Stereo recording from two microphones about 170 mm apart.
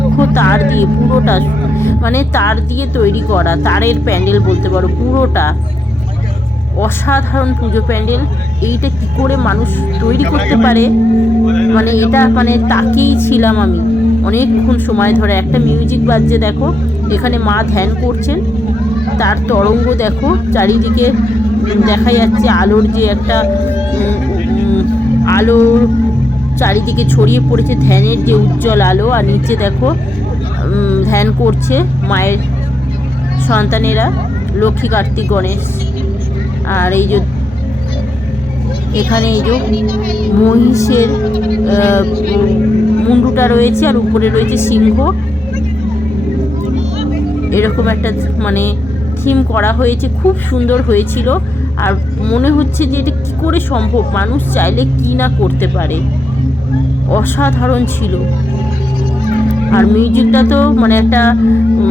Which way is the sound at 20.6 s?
15° left (ahead or behind).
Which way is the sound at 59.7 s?
15° left (ahead or behind).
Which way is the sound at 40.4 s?
15° left (ahead or behind).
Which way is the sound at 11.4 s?
5° left (ahead or behind).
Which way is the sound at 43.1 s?
15° left (ahead or behind).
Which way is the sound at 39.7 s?
55° right (ahead or behind).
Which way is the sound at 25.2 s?
15° left (ahead or behind).